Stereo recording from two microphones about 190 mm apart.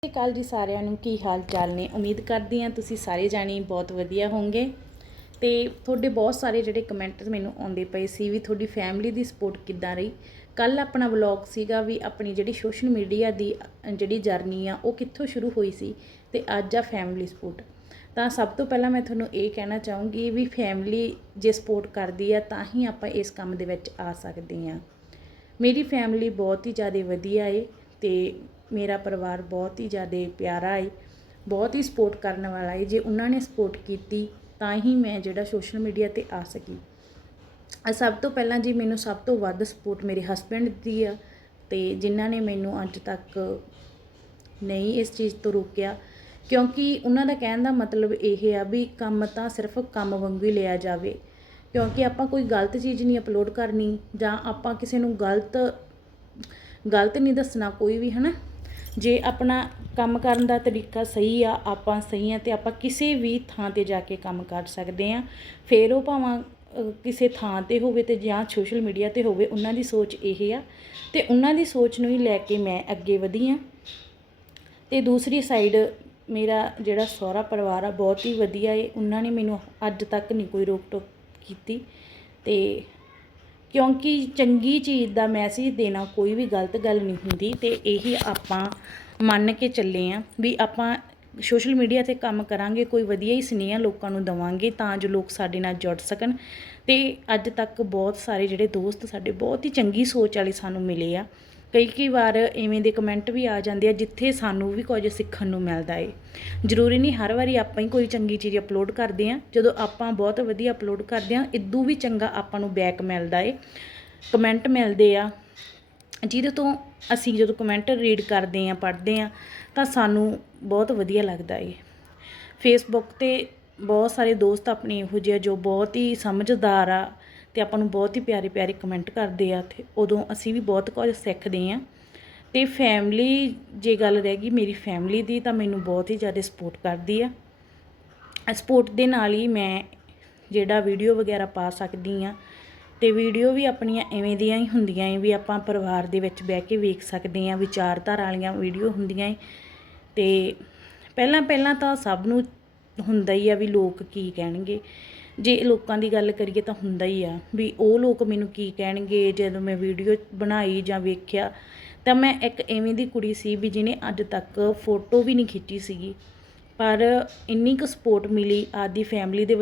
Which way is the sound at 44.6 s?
20° right (ahead or behind).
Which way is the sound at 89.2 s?
15° right (ahead or behind).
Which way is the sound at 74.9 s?
20° right (ahead or behind).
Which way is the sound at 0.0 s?
25° right (ahead or behind).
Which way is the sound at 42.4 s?
15° right (ahead or behind).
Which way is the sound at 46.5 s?
20° right (ahead or behind).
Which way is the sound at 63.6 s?
20° right (ahead or behind).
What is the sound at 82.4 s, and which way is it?
A woman's voice, 20° right (ahead or behind).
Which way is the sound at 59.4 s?
20° right (ahead or behind).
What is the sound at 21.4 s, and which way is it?
A woman's voice, 15° right (ahead or behind).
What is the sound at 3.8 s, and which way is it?
A woman's voice, 20° right (ahead or behind).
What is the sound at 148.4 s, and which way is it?
A woman's voice, 15° right (ahead or behind).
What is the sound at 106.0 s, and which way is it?
A woman's voice, 15° right (ahead or behind).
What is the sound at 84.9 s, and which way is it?
A woman's voice, 20° right (ahead or behind).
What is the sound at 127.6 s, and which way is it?
Speech, 15° right (ahead or behind).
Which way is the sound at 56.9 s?
20° right (ahead or behind).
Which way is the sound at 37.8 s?
15° right (ahead or behind).